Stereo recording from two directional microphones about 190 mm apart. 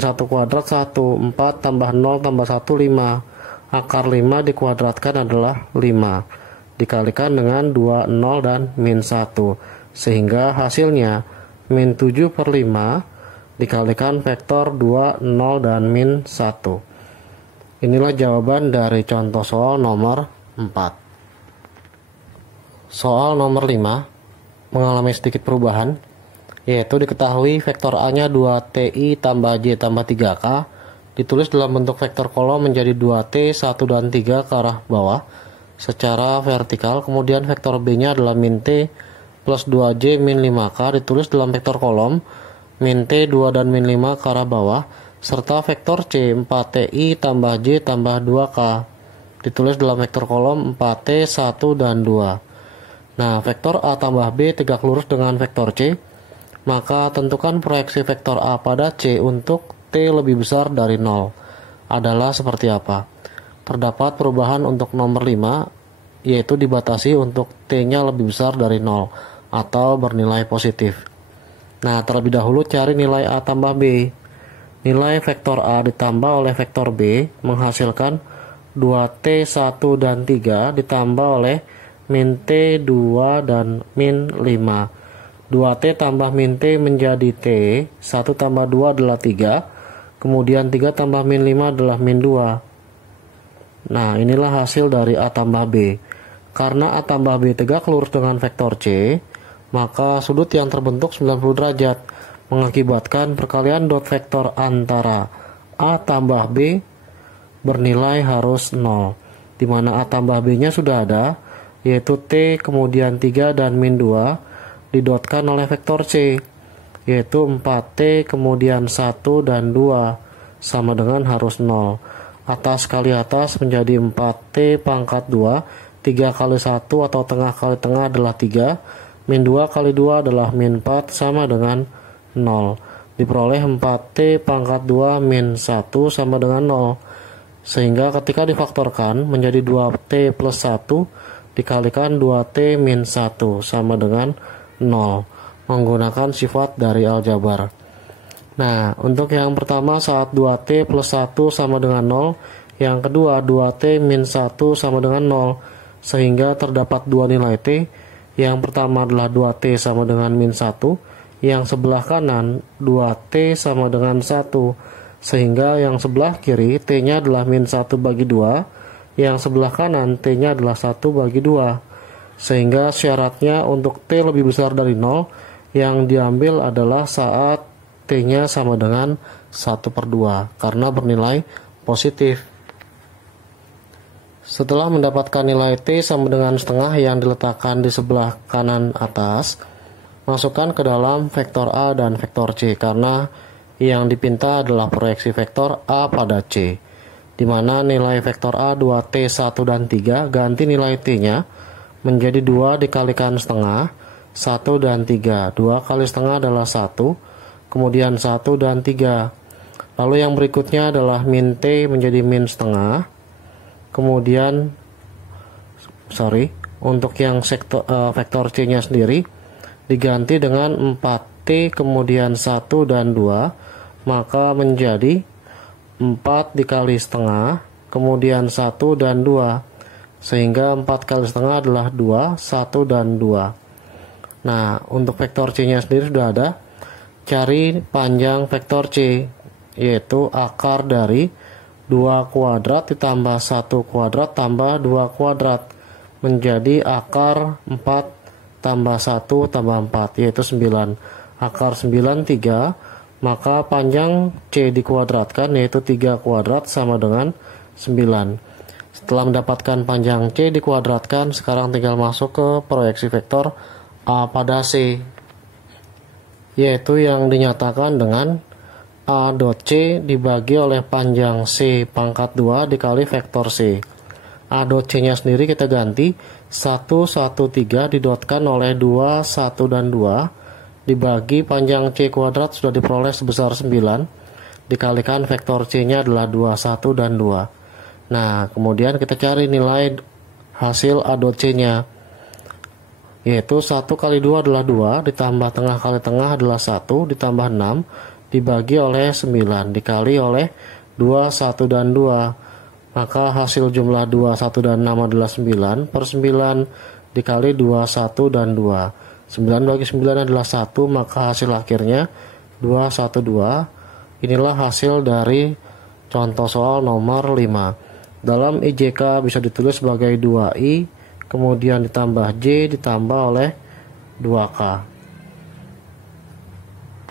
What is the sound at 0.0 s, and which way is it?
A man's voice, 55° right (ahead or behind).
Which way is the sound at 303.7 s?
35° right (ahead or behind).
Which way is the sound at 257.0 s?
45° right (ahead or behind).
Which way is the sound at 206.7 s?
50° right (ahead or behind).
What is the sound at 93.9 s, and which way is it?
Speech, 45° right (ahead or behind).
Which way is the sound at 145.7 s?
30° right (ahead or behind).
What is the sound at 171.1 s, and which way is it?
Speech, 45° right (ahead or behind).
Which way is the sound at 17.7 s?
45° right (ahead or behind).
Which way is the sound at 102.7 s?
45° right (ahead or behind).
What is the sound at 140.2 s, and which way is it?
Speech, 40° right (ahead or behind).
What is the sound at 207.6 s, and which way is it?
Speech, 40° right (ahead or behind).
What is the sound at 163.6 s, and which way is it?
Speech, 45° right (ahead or behind).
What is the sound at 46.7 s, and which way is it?
Speech, 35° right (ahead or behind).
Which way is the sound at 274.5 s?
40° right (ahead or behind).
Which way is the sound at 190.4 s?
35° right (ahead or behind).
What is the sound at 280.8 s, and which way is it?
Speech, 40° right (ahead or behind).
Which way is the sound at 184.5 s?
35° right (ahead or behind).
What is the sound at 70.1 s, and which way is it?
Speech, 35° right (ahead or behind).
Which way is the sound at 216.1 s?
45° right (ahead or behind).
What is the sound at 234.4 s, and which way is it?
Speech, 40° right (ahead or behind).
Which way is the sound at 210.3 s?
40° right (ahead or behind).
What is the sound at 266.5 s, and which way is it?
Speech, 35° right (ahead or behind).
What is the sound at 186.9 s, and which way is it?
Speech, 35° right (ahead or behind).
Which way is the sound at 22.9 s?
30° right (ahead or behind).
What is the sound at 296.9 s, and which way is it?
Speech, 35° right (ahead or behind).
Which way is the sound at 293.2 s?
40° right (ahead or behind).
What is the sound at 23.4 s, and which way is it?
Speech, 30° right (ahead or behind).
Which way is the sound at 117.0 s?
45° right (ahead or behind).